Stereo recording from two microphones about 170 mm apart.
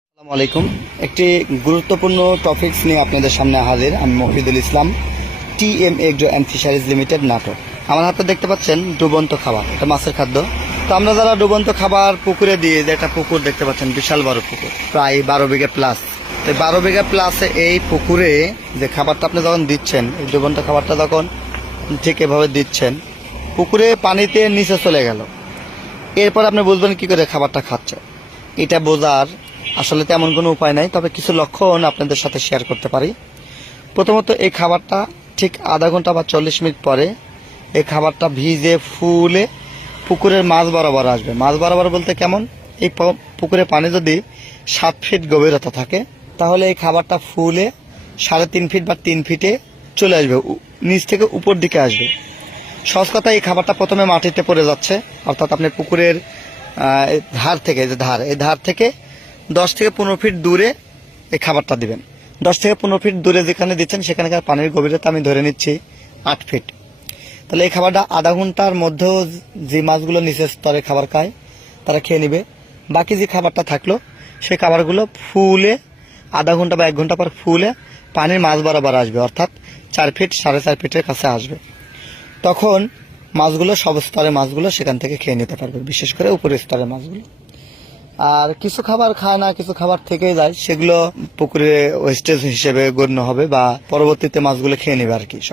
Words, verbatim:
আসসালামু আলাইকুম। একটি গুরুত্বপূর্ণ টপিকস নিয়ে আপনাদের সামনে হাজির আমি মফিদুল ইসলাম, T M agro and fisheries limited, Natore. আমার হাতে দেখতে পাচ্ছেন ডুবন্ত খাবার, এটা মাছের খাদ্য। তো আমরা যারা ডুবন্ত খাবার পুকুরে দিয়ে, যে একটা পুকুর দেখতে পাচ্ছেন বিশাল বড় পুকুর, প্রায় বারো বিঘা প্লাস। তো বারো বিঘা প্লাসে এই পুকুরে যে খাবারটা আপনি যখন দিচ্ছেন, এই ডুবন্ত খাবারটা যখন ঠিক এভাবে দিচ্ছেন, পুকুরে পানিতে নিচে চলে গেল, এরপর আপনি বুঝবেন কি করে খাবারটা খাচ্ছে। এটা বোঝার আসলে তেমন কোনো উপায় নাই, তবে কিছু লক্ষণ আপনাদের সাথে শেয়ার করতে পারি। প্রথমত, এই খাবারটা ঠিক আধা ঘন্টা বা চল্লিশ মিনিট পরে এই খাবারটা ভিজে ফুলে পুকুরের মাছ বরাবর আসবে। মাছ বরাবর বলতে কেমন, এই পুকুরে পানি যদি সাত ফিট গভীরতা থাকে, তাহলে এই খাবারটা ফুলে সাড়ে তিন ফিট বা তিন ফিটে চলে আসবে, নিচ থেকে উপর দিকে আসবে। সহজ কথা, এই খাবারটা প্রথমে মাটিতে পড়ে যাচ্ছে, অর্থাৎ আপনি পুকুরের ধার থেকে, যে ধার, এই ধার থেকে দশ থেকে পনেরো ফিট দূরে এই খাবারটা দিবেন। দশ থেকে পনেরো ফিট দূরে যেখানে দিচ্ছেন সেখানকার পানির গভীরতা আমি ধরে নিচ্ছি আট ফিট। তাহলে এই খাবারটা আধা ঘন্টার মধ্যেও যে মাছগুলো নিচের স্তরে খাবার খায় তারা খেয়ে নিবে। বাকি যে খাবারটা থাকলো সেই খাবারগুলো ফুলে আধা ঘন্টা বা এক ঘন্টা পর ফুলে পানির মাছ বরাবর আসবে, অর্থাৎ চার ফিট সাড়ে চার ফিটের কাছে আসবে। তখন মাছগুলো, সব স্তরের মাছগুলো সেখান থেকে খেয়ে নিতে পারবে, বিশেষ করে উপরের স্তরের মাছগুলো। আর কিছু খাবার খায় না, কিছু খাবার থেকে যায়, সেগুলো পুকুরে ওয়েস্টেজ হিসেবে গণ্য হবে বা পরবর্তীতে মাছগুলো খেয়ে নেবে আর কি।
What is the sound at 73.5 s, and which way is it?
Speech, 5° right (ahead or behind).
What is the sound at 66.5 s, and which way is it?
Speech, 10° right (ahead or behind).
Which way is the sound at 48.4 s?
10° right (ahead or behind).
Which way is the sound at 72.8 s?
20° right (ahead or behind).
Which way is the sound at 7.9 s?
Centre (ahead or behind).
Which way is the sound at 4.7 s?
50° right (ahead or behind).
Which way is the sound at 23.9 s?
Centre (ahead or behind).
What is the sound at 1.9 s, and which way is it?
Speech, 25° right (ahead or behind).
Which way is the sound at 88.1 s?
30° right (ahead or behind).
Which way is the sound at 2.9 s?
50° right (ahead or behind).